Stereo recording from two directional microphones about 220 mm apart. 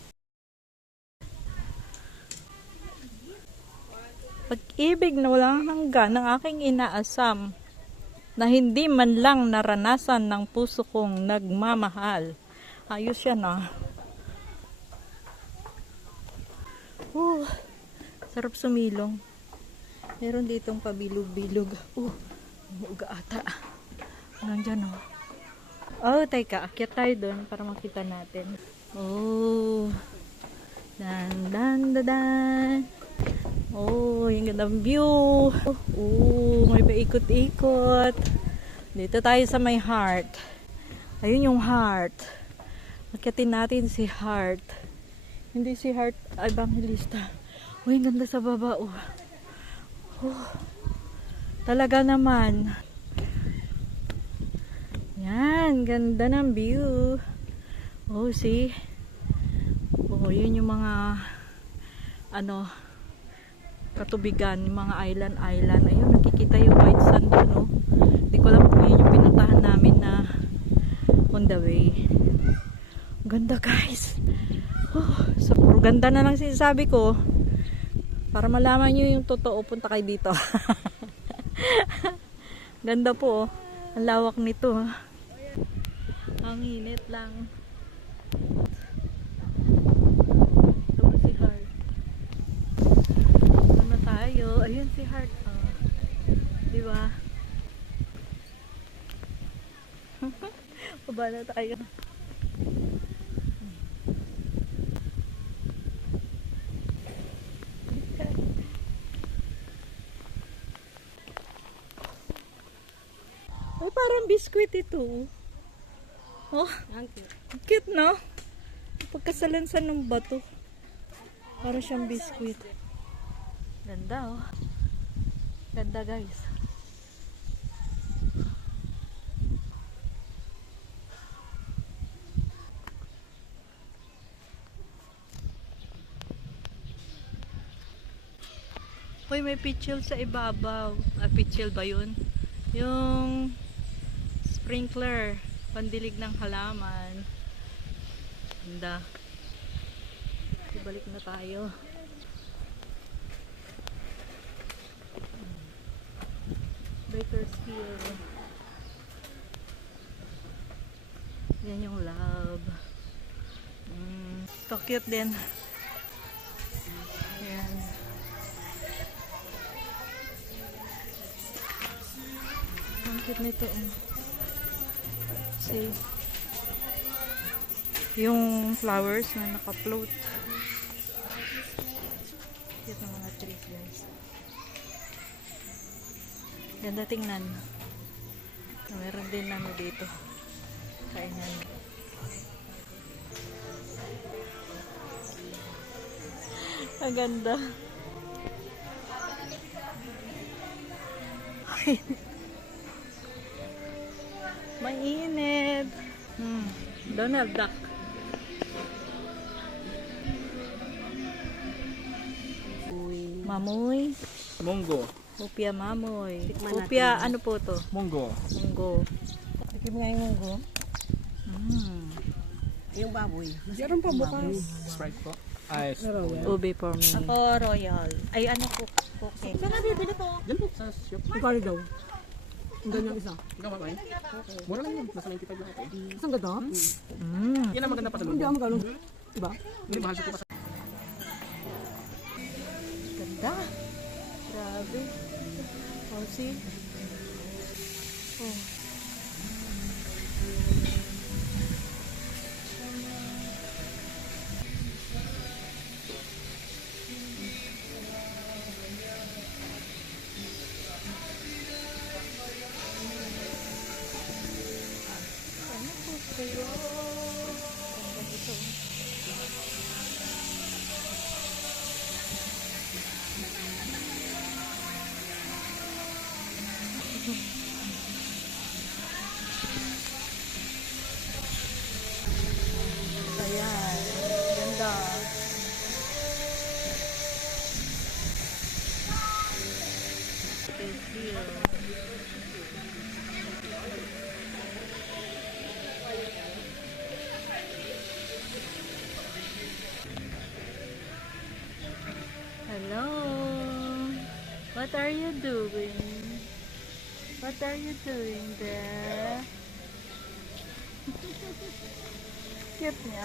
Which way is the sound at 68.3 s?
5° left (ahead or behind).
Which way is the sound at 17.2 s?
20° right (ahead or behind).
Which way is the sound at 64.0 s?
Centre (ahead or behind).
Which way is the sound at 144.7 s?
5° left (ahead or behind).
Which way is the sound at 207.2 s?
20° right (ahead or behind).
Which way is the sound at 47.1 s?
25° right (ahead or behind).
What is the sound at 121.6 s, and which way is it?
Speech, 30° right (ahead or behind).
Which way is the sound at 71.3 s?
15° right (ahead or behind).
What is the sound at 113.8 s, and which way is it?
Speech, 15° right (ahead or behind).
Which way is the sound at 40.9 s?
10° left (ahead or behind).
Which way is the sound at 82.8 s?
5° right (ahead or behind).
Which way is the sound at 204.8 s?
Centre (ahead or behind).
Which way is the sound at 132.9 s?
15° left (ahead or behind).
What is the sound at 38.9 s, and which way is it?
Speech, centre (ahead or behind).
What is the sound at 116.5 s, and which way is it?
Speech, 55° right (ahead or behind).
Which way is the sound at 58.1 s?
5° right (ahead or behind).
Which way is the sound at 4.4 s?
Centre (ahead or behind).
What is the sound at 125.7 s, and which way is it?
Speech, 5° left (ahead or behind).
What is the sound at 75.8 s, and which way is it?
Speech, centre (ahead or behind).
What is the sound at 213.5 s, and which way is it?
Speech, centre (ahead or behind).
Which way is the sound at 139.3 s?
5° left (ahead or behind).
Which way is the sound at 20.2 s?
15° left (ahead or behind).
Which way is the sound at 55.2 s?
5° right (ahead or behind).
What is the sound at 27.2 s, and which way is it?
Speech, 10° left (ahead or behind).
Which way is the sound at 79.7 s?
15° right (ahead or behind).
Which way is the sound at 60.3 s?
5° right (ahead or behind).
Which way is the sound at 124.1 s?
Centre (ahead or behind).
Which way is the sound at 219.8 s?
20° right (ahead or behind).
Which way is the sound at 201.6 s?
10° left (ahead or behind).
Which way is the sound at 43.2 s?
10° left (ahead or behind).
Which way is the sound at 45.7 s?
20° right (ahead or behind).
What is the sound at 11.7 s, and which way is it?
Speech, centre (ahead or behind).